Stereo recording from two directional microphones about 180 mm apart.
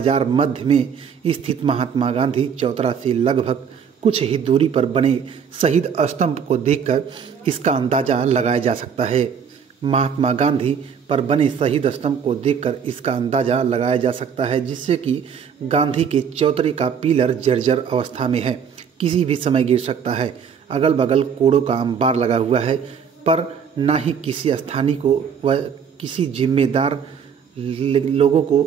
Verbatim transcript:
हजार मध्य में स्थित महात्मा गांधी चौतरा से लगभग कुछ ही दूरी पर बने शहीद स्तंभ को देखकर इसका अंदाजा लगाया जा सकता है। महात्मा गांधी पर बने शहीद स्तंभ को देखकर इसका अंदाजा लगाया जा सकता है जिससे कि गांधी के चौतरे का पिलर जर्जर अवस्था में है, किसी भी समय गिर सकता है। अगल बगल कोड़ों का अंबार लगा हुआ है, पर ना ही किसी स्थानीय को व किसी जिम्मेदार लोगों को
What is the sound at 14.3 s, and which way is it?
A man's voice, 30° right (ahead or behind).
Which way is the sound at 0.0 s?
30° right (ahead or behind).